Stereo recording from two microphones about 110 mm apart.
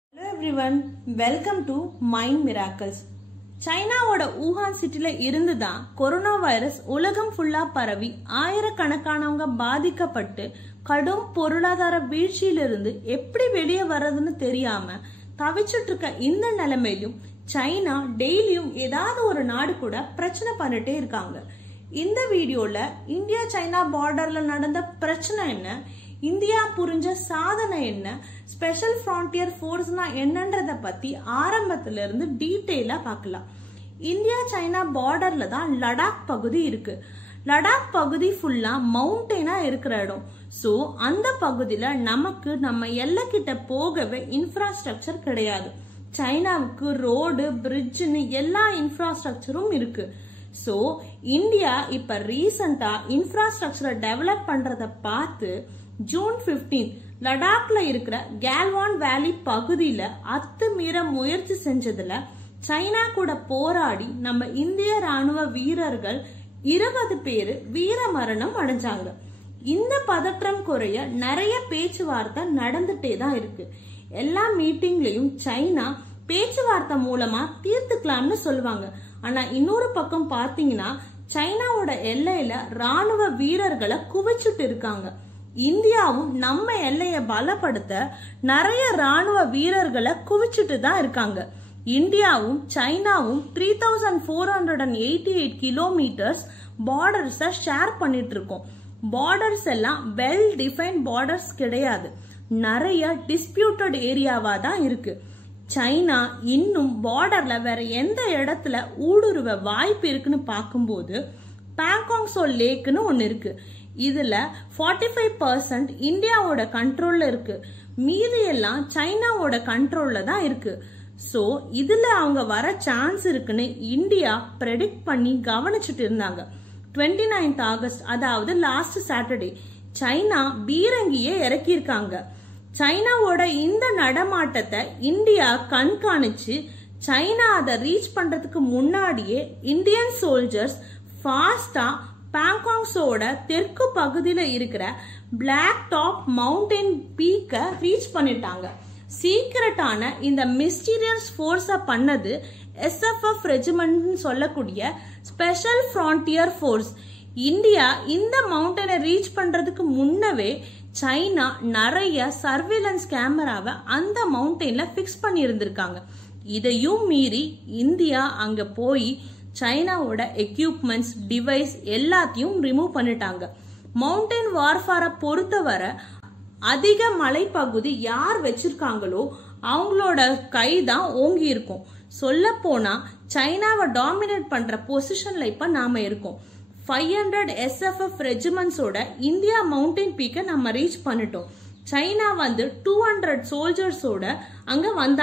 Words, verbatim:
Hello everyone, welcome to Mind Miracles. சைனாவோட Wuhan சிட்டில இருந்து தான் கொரோனா வைரஸ் உலகம் ஃபுல்லா பரவி ஆயிரக்கணக்கானவங்க பாதிக்கப்பட்டு கடும் பொருளாதார வீழ்ச்சியிலிருந்து எப்படி வெளியே வர்றதுன்னு தெரியாம தவிச்சிட்டு இருக்க இந்த நிலைமையிலும் சைனா டெய்லியும் ஏதாவது ஒரு நாடு கூட பிரச்சனை பண்ணிட்டே இருக்காங்க. இந்த வீடியோல இந்தியா சைனா பார்டர்ல நடந்த பிரச்சனை என்ன, இந்தியா புரிஞ்ச சாதனை என்ன, ஸ்பெஷல் ஃப்ரான்டியர் ஃபோர்ஸ்னா என்னன்றத பத்தி ஆரம்பத்துல இருந்து டீட்டெயிலா பார்க்கலாம். இந்தியா சைனா பார்டர்ல தான் லடாக் பகுதி இருக்கு. லடாக் பகுதி ஃபுல்லா மவுண்டெயினா இருக்கிற இடம். சோ அந்த பகுதியில நமக்கு நம்ம எல்லை கிட்ட போகவே இன்ஃப்ராஸ்ட்ரக்சர் கிடையாது. சைனாவுக்கு ரோடு, பிரிட்ஜ்னு எல்லா இன்ஃப்ராஸ்ட்ரக்சரும் இருக்கு. சோ இந்தியா இப்ப ரீசெண்டா இன்ஃப்ராஸ்ட்ரக்சரை டெவலப் பண்றத பார்த்து ஜூன் பதினைந்து லடாக்ல இருக்கிற கேல்வான் வேலி பகுதியில அத்துமீற முயற்சி செஞ்சதுல சைனா கூட போராடி நம்ம இந்திய ராணுவ வீரர்கள் இருபது பேரு வீர மரணம் அடைஞ்சாங்க. இந்த பதற்றம் குறைய நிறைய பேச்சுவார்த்தை நடந்துட்டே தான் இருக்கு. எல்லா மீட்டிங்லயும் சைனா பேச்சுவார்த்தை மூலமா தீர்த்துக்கலாம்னு சொல்லுவாங்க. ஆனா இன்னொரு பக்கம் பாத்தீங்கன்னா சைனாவோட எல்லையில ராணுவ வீரர்களை குவிச்சுட்டு இருக்காங்க. இந்தியாவும் நம்ம எல்லைய பலப்படுத்த நிறைய ராணுவ வீரர்களை குவிச்சுட்டு தான் இருக்காங்க. இந்தியாவும் சைனாவும் three thousand four hundred and eighty eight kilometres பார்டர்ஸ share பண்ணிட்டு இருக்கோம். பார்டர்ஸ் எல்லாம் வெல் டிஃபைன் பார்டர்ஸ் கிடையாது, நிறைய டிஸ்பியூட்டட் ஏரியாவா தான் இருக்கு. சைனா இன்னும் பார்டர்ல வேற எந்த இடத்துல ஊடுருவ வாய்ப்பு இருக்குன்னு பார்க்கும்போது பாங்காங் சோ லேக்னு ஒன்னு இருக்கு. இதுல ஃபார்ட்டி ஃபைவ் பர்சன்ட் இந்தியாவோட கண்ட்ரோல்ல இருக்கு, மீதி எல்லாம் சைனாவோட கண்ட்ரோல்ல தான் இருக்கு. சோ இதுல அவங்க வர சான்ஸ் இருக்குன்னு இந்தியா ப்ரெடிக்ட் பண்ணி கவனிச்சுட்டு இருந்தாங்க. டுவெண்ட்டி நைன்த் ஆகஸ்ட் அதாவது லாஸ்ட் சாட்டர்டே சைனா பீரங்கியே இறக்கியிருக்காங்க. சைனாவோட இந்த நடமாட்டத்தை இந்தியா கண்காணிச்சு சைனா அதை ரீச் பண்றதுக்கு முன்னாடியே இந்தியன் சோல்ஜர்ஸ் ஃபாஸ்டா பாங்காங்ஸோட தெற்கு பகுதியில இருக்கிற பிளாக் டாப் மவுண்டன் பீக்க ரீச் பண்ணிட்டாங்க. சீக்கிரட்டான இந்த மிஸ்டீரியஸ் ஃபோர்ஸ பண்ணது எஸ் எஃப் எஃப் ரெஜிமெண்ட் சொல்லக்கூடிய ஸ்பெஷல் ஃப்ரான்டியர் ஃபோர்ஸ். இந்தியா இந்த மவுண்டனை ரீச் பண்றதுக்கு முன்னவே சைனா நிறைய சர்வேலன்ஸ் கேமராவை அந்த மவுண்டன்ல பிக்ஸ் பண்ணி இருந்திருக்காங்க. இதையும் மீறி இந்தியா அங்க போய் சைனாவோட எக்யூப்மெண்ட்ஸ், டிவைஸ் எல்லாத்தையும் ரிமூவ் பண்ணிட்டாங்க. மவுண்டன் வார்ஃபேரை பொறுத்தவரை அதிக மலைப்பகுதி யார் வச்சிருக்காங்களோ அவங்களோட கை தான் ஓங்கி இருக்கும். சொல்ல போனா சைனாவை டாமினேட் பண்ற பொசிஷன்ல இப்ப நாம இருக்கோம். Five hundred S F F ரெஜிமெண்ட்ஸோட India mountain பீக்கை நம்ம ரீச் பண்ணிட்டோம். சைனா வந்து டூ ஹண்ட்ரட் சோல்ஜர்ஸோட அங்க வந்தாங்க.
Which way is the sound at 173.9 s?
Centre (ahead or behind).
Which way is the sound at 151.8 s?
5° left (ahead or behind).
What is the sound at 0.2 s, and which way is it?
A woman's voice, 20° left (ahead or behind).